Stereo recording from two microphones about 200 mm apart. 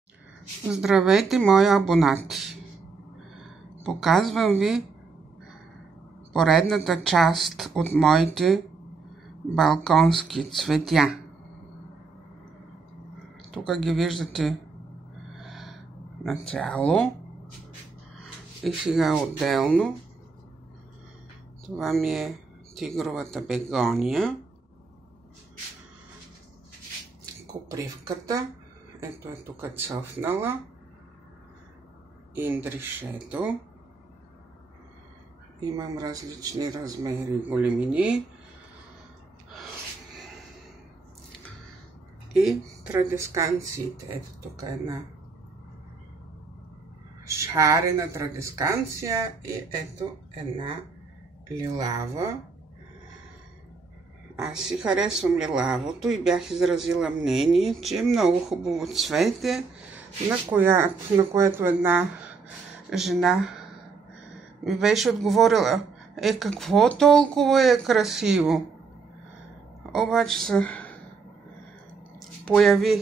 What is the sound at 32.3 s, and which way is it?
Speech, 10° right (ahead or behind).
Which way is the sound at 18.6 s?
Centre (ahead or behind).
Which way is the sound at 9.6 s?
Centre (ahead or behind).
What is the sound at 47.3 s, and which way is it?
Speech, 15° right (ahead or behind).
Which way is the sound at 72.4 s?
Centre (ahead or behind).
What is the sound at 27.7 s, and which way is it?
Speech, 15° right (ahead or behind).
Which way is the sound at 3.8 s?
Centre (ahead or behind).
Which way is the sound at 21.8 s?
Centre (ahead or behind).